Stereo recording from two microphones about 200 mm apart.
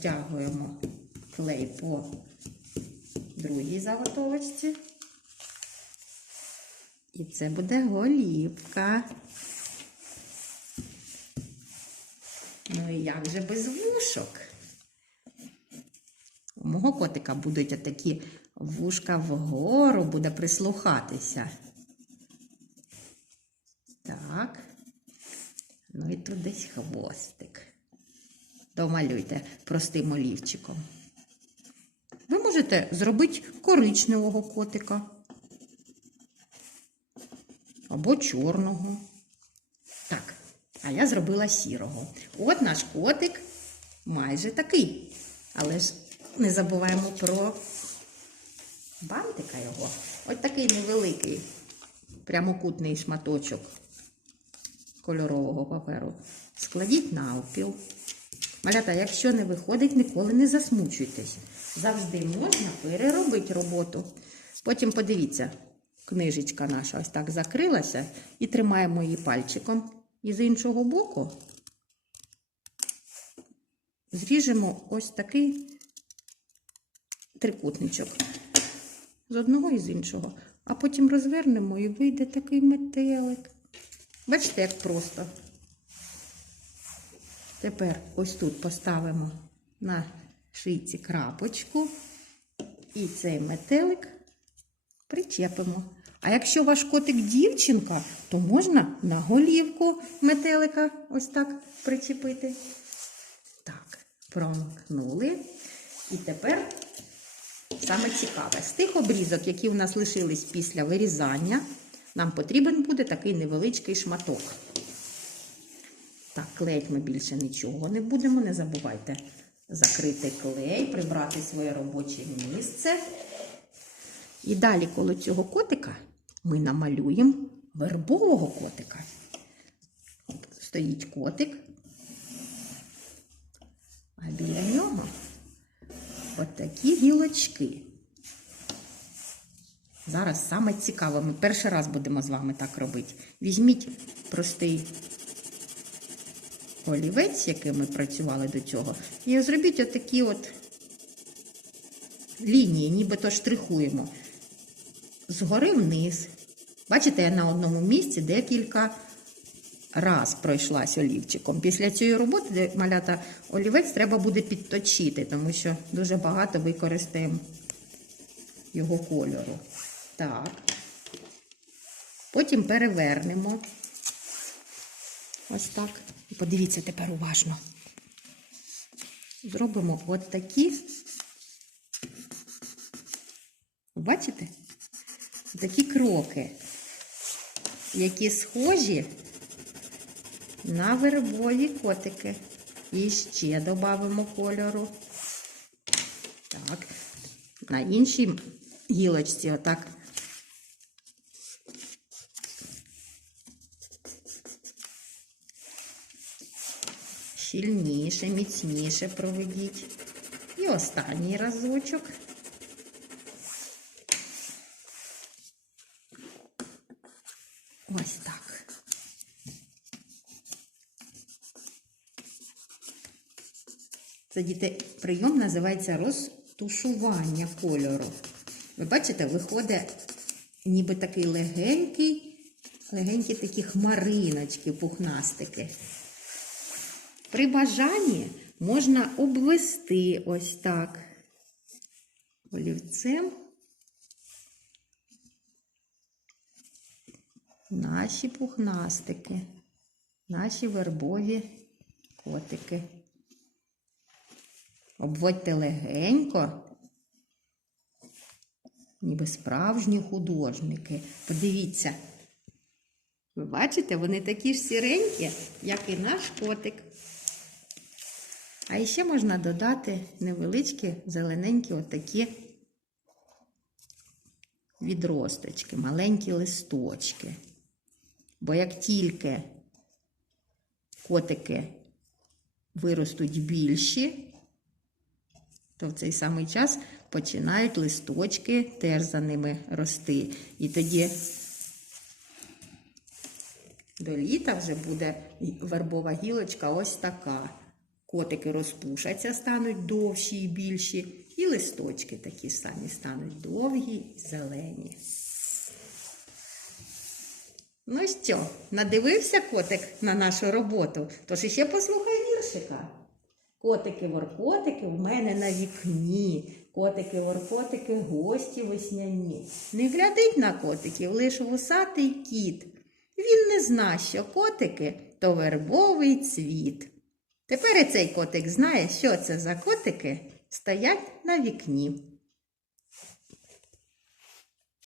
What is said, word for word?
Стягуємо клей по другій заготовочці. І це буде голівка. Ну і як же без вушок? У мого котика будуть отакі вушка вгору, буде прислухатися. Так. Ну і тут десь хвостик. Домалюйте простим олівчиком. Ви можете зробити коричневого котика. Або чорного. Так, а я зробила сірого. От наш котик майже такий. Але ж не забуваємо про бантика його. Ось такий невеликий прямокутний шматочок кольорового паперу. Складіть навпіл. Малята, якщо не виходить, ніколи не засмучуйтесь. Завжди можна переробити роботу. Потім подивіться, книжечка наша ось так закрилася. І тримаємо її пальчиком. І з іншого боку зріжемо ось такий трикутничок. З одного і з іншого. А потім розвернемо і вийде такий метелик. Бачите, як просто. Тепер ось тут поставимо на шийці крапочку. І цей метелик причепимо. А якщо ваш котик дівчинка, то можна на голівку метелика ось так причепити. Так, промкнули. І тепер саме цікаве. З тих обрізок, які у нас лишились після вирізання, нам потрібен буде такий невеличкий шматок. Так, клеїть ми більше нічого не будемо. Не забувайте закрити клей, прибрати своє робоче місце. І далі, коло цього котика, ми намалюємо вербового котика. От, стоїть котик, а біля нього от такі гілочки. Зараз саме цікаве, ми перший раз будемо з вами так робити. Візьміть простий олівець, яким ми працювали до цього, і зробіть отакі от лінії, нібито штрихуємо. Згори вниз. Бачите, я на одному місці декілька раз пройшлась олівчиком. Після цієї роботи, малята, олівець треба буде підточити, тому що дуже багато використаємо його кольору. Так. Потім перевернемо. Ось так. І подивіться тепер уважно. зробимо от такі, бачите? Такі кроки, які схожі на вербові котики. І ще додамо кольору. Так, на іншій гілочці отак. Щільніше, міцніше проведіть. І останній разочок. Ось так. Це, діти, прийом називається розтушування кольору. Ви бачите, виходить ніби такий легенький, легенькі такі хмариночки, пухнастики. При бажанні можна обвести ось так олівцем наші пухнастики, наші вербові котики. Обводьте легенько, ніби справжні художники. Подивіться. Ви бачите, вони такі ж сіренькі, як і наш котик. А ще можна додати невеличкі, зелененькі отакі відросточки, маленькі листочки. Бо як тільки котики виростуть більші, то в цей самий час починають листочки теж за ними рости. І тоді до літа вже буде вербова гілочка ось така. Котики розпушаться, стануть довші і більші, і листочки такі самі стануть довгі і зелені. Ну що, надивився котик на нашу роботу? Тож іще послухай віршика. Котики-воркотики в мене на вікні, котики-воркотики гості весняні. Не глядить на котиків лиш вусатий кіт. Він не зна, що котики – то вербовий цвіт. Тепер і цей котик знає, що це за котики стоять на вікні.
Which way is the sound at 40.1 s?
50° right (ahead or behind).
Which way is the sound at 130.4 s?
50° right (ahead or behind).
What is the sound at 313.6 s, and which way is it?
Speech, 55° right (ahead or behind).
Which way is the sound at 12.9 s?
55° right (ahead or behind).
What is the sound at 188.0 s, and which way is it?
Speech, 50° right (ahead or behind).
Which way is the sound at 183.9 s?
45° right (ahead or behind).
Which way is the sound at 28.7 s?
55° right (ahead or behind).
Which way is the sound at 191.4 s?
60° right (ahead or behind).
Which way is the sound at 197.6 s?
60° right (ahead or behind).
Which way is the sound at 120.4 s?
60° right (ahead or behind).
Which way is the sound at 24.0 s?
55° right (ahead or behind).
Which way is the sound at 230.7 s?
50° right (ahead or behind).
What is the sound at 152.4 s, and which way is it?
Speech, 60° right (ahead or behind).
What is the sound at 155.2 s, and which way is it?
Speech, 65° right (ahead or behind).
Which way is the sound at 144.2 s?
60° right (ahead or behind).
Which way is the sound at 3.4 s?
60° right (ahead or behind).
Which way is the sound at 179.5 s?
50° right (ahead or behind).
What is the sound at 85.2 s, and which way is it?
A woman's voice, 60° right (ahead or behind).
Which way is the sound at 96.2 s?
45° right (ahead or behind).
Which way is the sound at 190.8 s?
55° right (ahead or behind).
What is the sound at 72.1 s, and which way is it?
Scissors, 20° right (ahead or behind).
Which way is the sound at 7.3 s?
55° right (ahead or behind).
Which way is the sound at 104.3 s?
60° right (ahead or behind).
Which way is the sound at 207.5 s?
60° right (ahead or behind).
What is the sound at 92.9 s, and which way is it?
Speech, 50° right (ahead or behind).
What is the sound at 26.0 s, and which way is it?
Speech, 60° right (ahead or behind).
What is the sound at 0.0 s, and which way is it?
Speech, 55° right (ahead or behind).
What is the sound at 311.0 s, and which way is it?
Speech, 55° right (ahead or behind).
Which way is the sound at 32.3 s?
55° right (ahead or behind).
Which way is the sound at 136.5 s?
55° right (ahead or behind).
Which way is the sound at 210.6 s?
55° right (ahead or behind).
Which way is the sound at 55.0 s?
55° right (ahead or behind).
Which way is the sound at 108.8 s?
55° right (ahead or behind).